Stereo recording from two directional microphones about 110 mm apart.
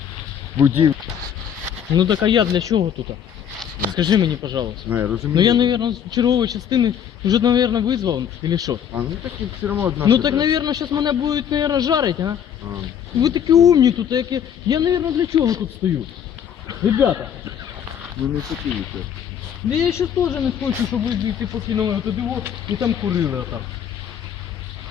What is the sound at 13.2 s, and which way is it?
A man's voice, 35° right (ahead or behind).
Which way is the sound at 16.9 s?
20° right (ahead or behind).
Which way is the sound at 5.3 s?
40° right (ahead or behind).